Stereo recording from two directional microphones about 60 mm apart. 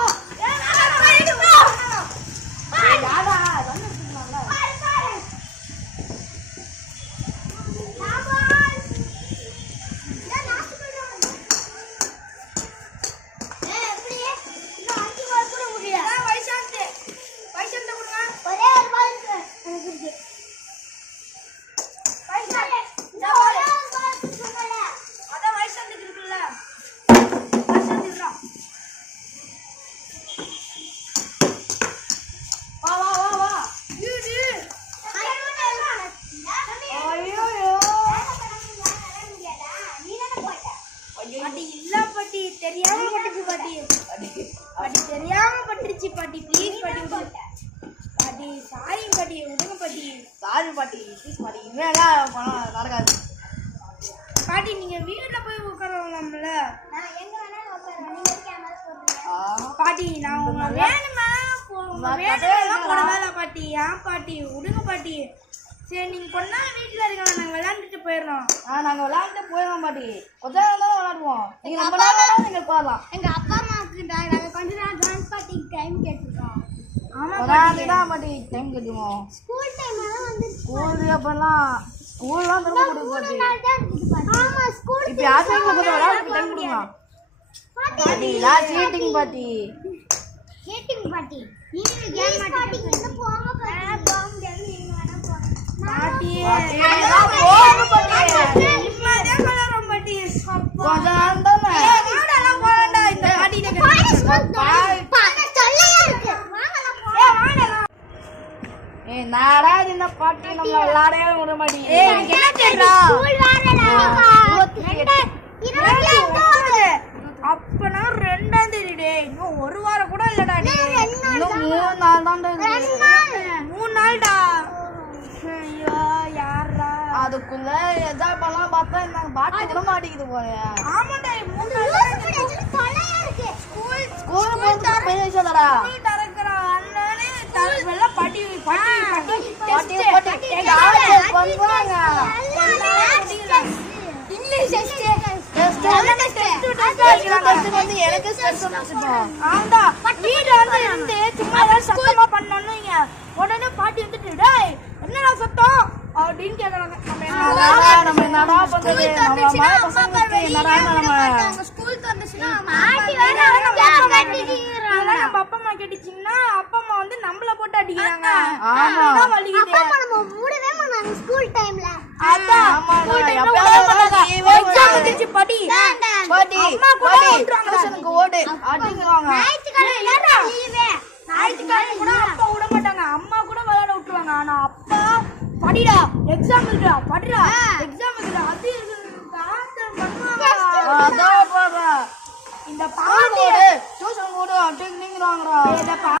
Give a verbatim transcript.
பாட்டி நீங்க வீட்ல போய் உட்காரலாம்ல நான் எங்க வேணாலும் உட்காருவேன் நீங்க கேமரா போடுறீங்க பாட்டி நான் உங்க வேணுமா வேணுமா போடல பாட்டி ஆ பாட்டி உடுங்க பாட்டி சரி நீங்க கொன்னா வீட்ல இருக்கீங்க நாங்க விளையாண்டுட்டு போயிரோம் ஆ நாங்க விளையாண்டு போறோம் பாட்டி கொஞ்ச நேரம் தான் விளையாடுவோம் நீங்க ரொம்ப நேரம் நீங்க போறலாம் எங்க அப்பா அம்மாக்கு நாங்க கொஞ்ச நேரம் டான்ஸ் பார்ட்டி டைம் கேட்றோம் ஆமா பாட்டி தான் பாட்டி டைம் கேட்றோம் ஸ்கூல் டைம் எல்லாம் வந்து ஸ்கூல் அப்பலாம் ஸ்கூல்லாம் திரும்ப கொடுங்க பாட்டி ஆமா ஸ்கூல் இப்ப யாரையும் கொஞ்சம் விளையாட டைம் கொடுங்க பாட்டி லா சீட்டிங் பாட்டி சீட்டிங் பாட்டி நீங்க கேம் பாட்டி போங்க பாட்டி போங்க நீங்க வேணா போங்க பாட்டி போங்க பாட்டி இப்பதான் கலரம் பாட்டி கொஞ்சம் தானே வீடெல்லாம் போறடா இந்த பாட்டி பாட்டி சொல்லையா இருக்கு வாங்கலாம் போ ஏ வாங்கலாம் ஏ நாடா இந்த பாட்டி நம்ம விளையாடவே விட மாட்டீங்க ஏய் என்ன கேக்குறா ஸ்கூல் வரலடா இருபத்தி அப்பனா ரெண்டாம் தேதி டே இன்னும் ஒரு வாரம் கூட இல்லடா டே இன்னும் மூணு நாள் தான் இருக்கு மூணு நாள்டா ஐயோ யாரா அதுக்குள்ள எதா பண்ணலாம் பார்த்தா இந்த பாட்டி கூட மாட்டிக்குது போறே ஆமாடா மூணு நாள் தொலையா இருக்கு ஸ்கூல் ஸ்கூல் போறதா பேசடா ஸ்கூல் தரக்குறா அண்ணனே தரவெல்ல பாட்டி பாட்டி பாட்டி பாட்டி எங்க ஆளு பண்றாங்க இங்கிலீஷ் டெஸ்ட் டெஸ்ட் டெஸ்ட் வந்து எனக்கு ஸ்ட்ரெஸ் வந்துச்சுப்பா ஆண்டா வீட்ல வந்து இருந்து சும்மா சத்தமா பண்ணனும்ங்க உடனே பாட்டி வந்துட்டு டேய் என்னடா சத்தம் அப்படினு கேக்குறாங்க நம்ம நம்ம என்னடா பண்றது நம்ம பசங்களுக்கு என்னடா நம்ம ஸ்கூல் தந்துச்சுனா பாட்டி வேற அவங்க கேட்டிங்கறாங்க நம்ம அப்பா அம்மா கேட்டிச்சினா அப்பா அம்மா வந்து நம்மள போட்டு அடிக்குறாங்க ஆமா வலிக்குது அப்பா அம்மா நம்ம மூடவே மாட்டாங்க ஸ்கூல் டைம்ல ஆமா ஸ்கூல் டைம்ல எக்ஸாம் வந்துச்சு பாட்டி பாட்டி அம்மா கூட விட்டுறாங்க எனக்கு ஓடு அடிக்குறாங்க ஞாயிற்றுக்கிழமை எல்லாரும் லீவே ஞாயிற்றுக்கிழமை கூட அப்பா விட மாட்டாங்க அம்மா கூட விளையாட விட்டுருவாங்க ஆனா அப்பா படிடா எக்ஸாம் இருக்குடா படிடா எக்ஸாம் இருக்குடா அது காத்தம் பண்ணுவாங்க அத பாரு இந்த பாட்டி டியூஷன் கூட அட்டெண்டிங்றாங்கடா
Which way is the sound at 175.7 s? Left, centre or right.
Centre.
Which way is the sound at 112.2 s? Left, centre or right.
Right.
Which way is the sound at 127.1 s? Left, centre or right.
Centre.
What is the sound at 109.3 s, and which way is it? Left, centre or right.
A woman's voice, right.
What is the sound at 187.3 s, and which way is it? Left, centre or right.
Speech, centre.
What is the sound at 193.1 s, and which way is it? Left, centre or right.
Speech, centre.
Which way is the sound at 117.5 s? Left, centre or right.
Right.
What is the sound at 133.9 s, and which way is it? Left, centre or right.
Children playing, centre.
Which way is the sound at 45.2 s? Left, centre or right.
Centre.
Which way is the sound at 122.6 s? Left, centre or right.
Centre.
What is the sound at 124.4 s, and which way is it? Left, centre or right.
Baby cry, centre.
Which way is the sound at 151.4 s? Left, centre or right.
Centre.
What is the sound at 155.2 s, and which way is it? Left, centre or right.
Speech, centre.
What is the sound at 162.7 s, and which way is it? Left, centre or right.
A child's voice, centre.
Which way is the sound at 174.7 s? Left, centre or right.
Right.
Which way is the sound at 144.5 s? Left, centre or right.
Centre.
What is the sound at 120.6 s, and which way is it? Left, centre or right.
Children playing, centre.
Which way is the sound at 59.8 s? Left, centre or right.
Centre.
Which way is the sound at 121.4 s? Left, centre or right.
Centre.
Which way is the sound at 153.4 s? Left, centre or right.
Centre.